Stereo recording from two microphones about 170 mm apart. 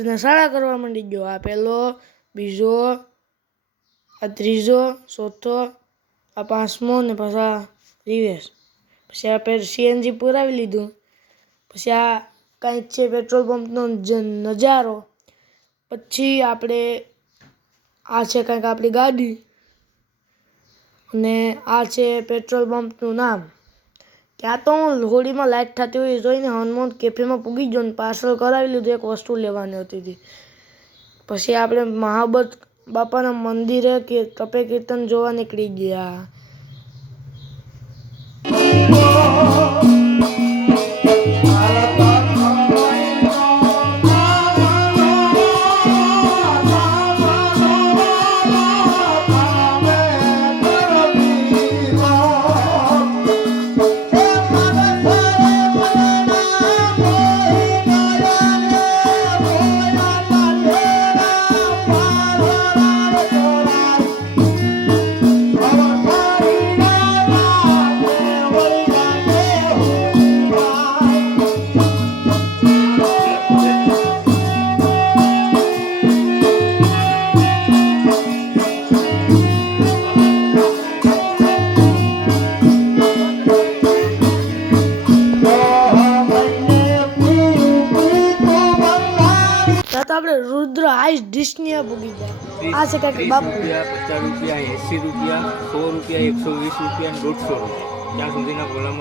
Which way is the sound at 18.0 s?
25° right (ahead or behind).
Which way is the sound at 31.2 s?
5° right (ahead or behind).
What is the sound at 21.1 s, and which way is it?
Speech, 30° right (ahead or behind).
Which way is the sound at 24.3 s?
20° right (ahead or behind).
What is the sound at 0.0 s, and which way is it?
Speech, 55° right (ahead or behind).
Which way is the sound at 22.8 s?
10° right (ahead or behind).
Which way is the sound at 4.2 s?
45° right (ahead or behind).